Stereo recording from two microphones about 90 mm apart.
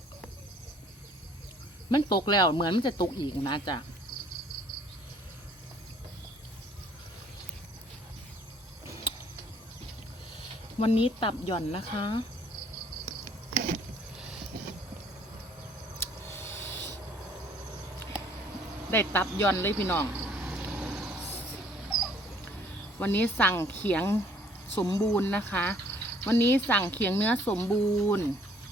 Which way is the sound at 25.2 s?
20° left (ahead or behind).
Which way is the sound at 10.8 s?
90° left.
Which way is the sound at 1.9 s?
55° left (ahead or behind).